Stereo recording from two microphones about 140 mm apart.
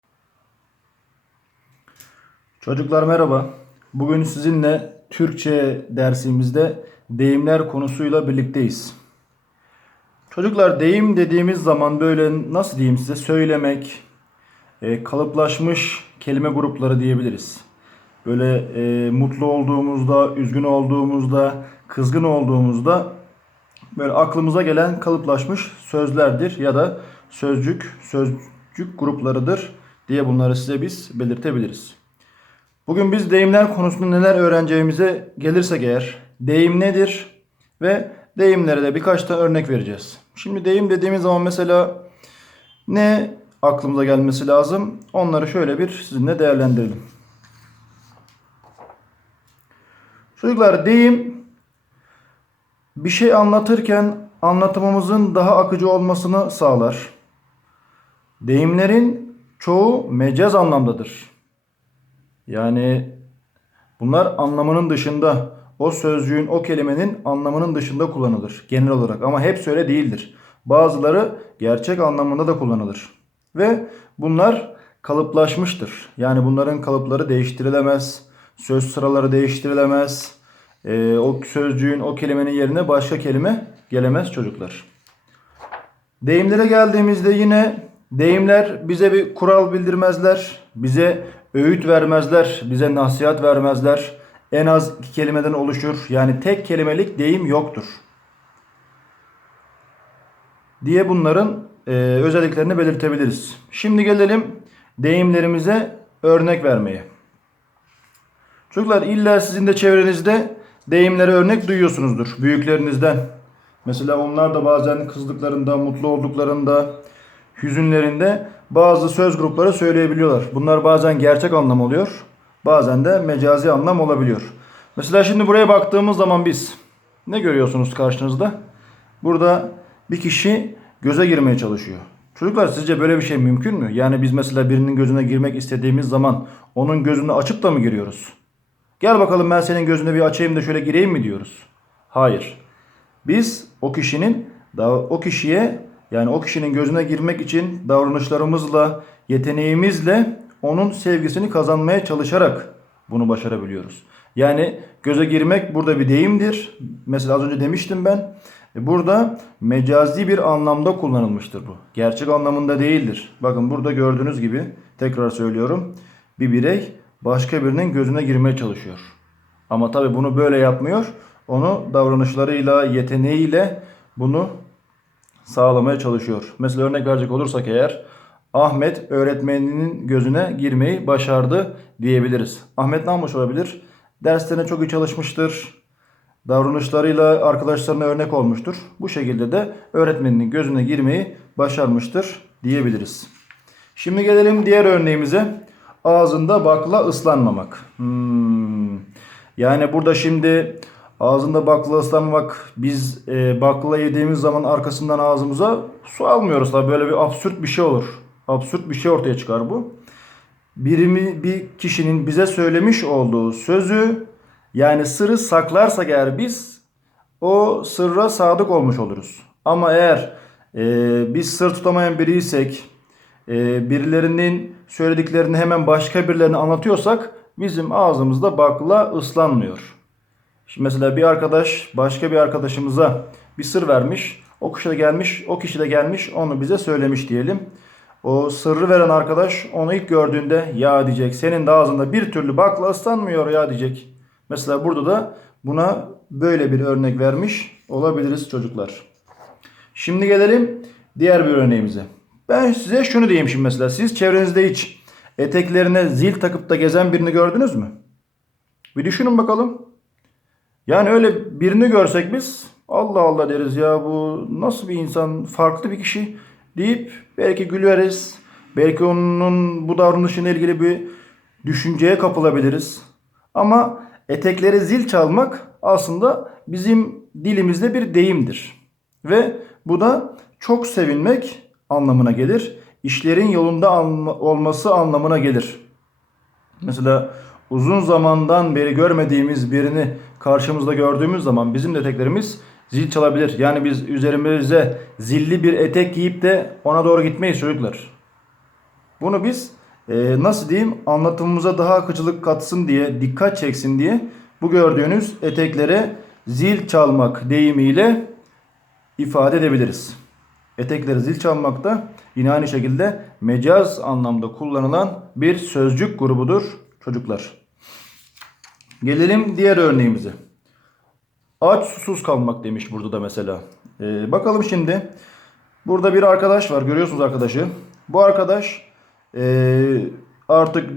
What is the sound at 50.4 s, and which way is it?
Speech, 25° left (ahead or behind).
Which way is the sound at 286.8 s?
20° left (ahead or behind).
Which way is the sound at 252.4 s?
20° left (ahead or behind).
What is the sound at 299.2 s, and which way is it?
A man's voice, 20° left (ahead or behind).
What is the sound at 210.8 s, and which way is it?
Speech, 20° left (ahead or behind).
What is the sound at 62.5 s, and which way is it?
Speech, 15° left (ahead or behind).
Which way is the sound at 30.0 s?
5° left (ahead or behind).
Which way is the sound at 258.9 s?
15° left (ahead or behind).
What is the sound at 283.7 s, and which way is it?
A man's voice, 20° left (ahead or behind).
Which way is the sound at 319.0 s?
25° left (ahead or behind).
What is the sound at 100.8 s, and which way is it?
Speech, 15° left (ahead or behind).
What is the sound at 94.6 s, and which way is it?
Speech, 20° left (ahead or behind).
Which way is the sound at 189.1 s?
15° left (ahead or behind).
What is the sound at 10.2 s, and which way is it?
Mantra, 5° left (ahead or behind).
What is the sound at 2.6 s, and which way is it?
Speech, 25° left (ahead or behind).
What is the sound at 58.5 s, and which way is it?
Speech, 15° left (ahead or behind).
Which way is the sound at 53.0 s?
15° left (ahead or behind).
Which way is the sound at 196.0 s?
25° left (ahead or behind).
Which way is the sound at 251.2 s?
35° left (ahead or behind).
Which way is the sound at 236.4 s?
20° left (ahead or behind).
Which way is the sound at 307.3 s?
10° left (ahead or behind).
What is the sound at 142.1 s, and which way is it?
A man's voice, 10° left (ahead or behind).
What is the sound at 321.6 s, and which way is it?
A man's voice, 20° left (ahead or behind).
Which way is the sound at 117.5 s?
10° left (ahead or behind).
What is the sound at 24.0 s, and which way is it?
A man's voice, 20° left (ahead or behind).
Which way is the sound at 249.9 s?
15° left (ahead or behind).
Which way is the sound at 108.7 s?
15° left (ahead or behind).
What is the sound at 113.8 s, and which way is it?
A man's voice, 30° left (ahead or behind).